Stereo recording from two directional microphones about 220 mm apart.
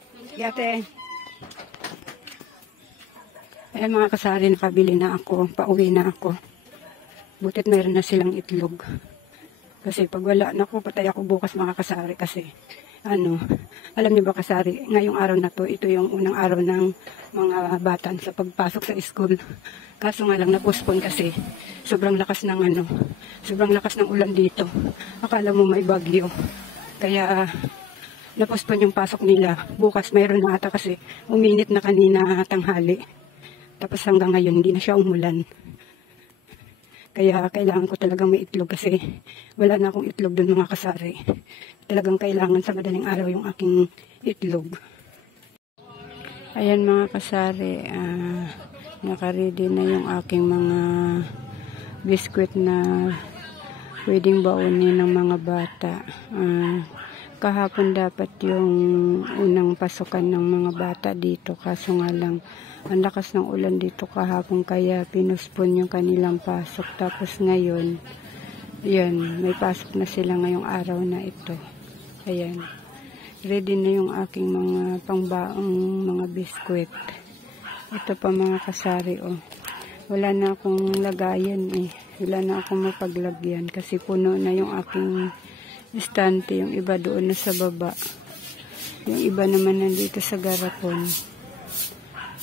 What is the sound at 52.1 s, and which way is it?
Speech, 20° left (ahead or behind).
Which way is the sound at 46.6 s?
25° left (ahead or behind).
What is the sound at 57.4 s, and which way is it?
Speech, 20° left (ahead or behind).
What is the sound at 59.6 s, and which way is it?
Speech, 15° left (ahead or behind).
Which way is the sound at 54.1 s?
25° left (ahead or behind).